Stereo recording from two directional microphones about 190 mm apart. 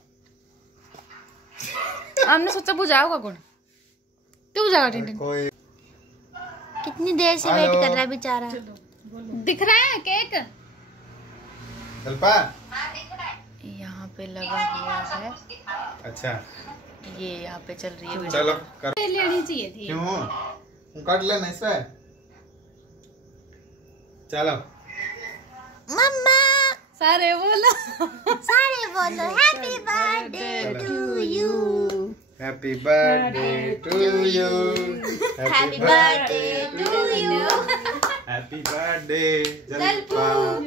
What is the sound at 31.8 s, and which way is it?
Speech, 20° left (ahead or behind).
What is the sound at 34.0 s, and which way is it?
A child's voice, centre (ahead or behind).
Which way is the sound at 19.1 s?
50° left (ahead or behind).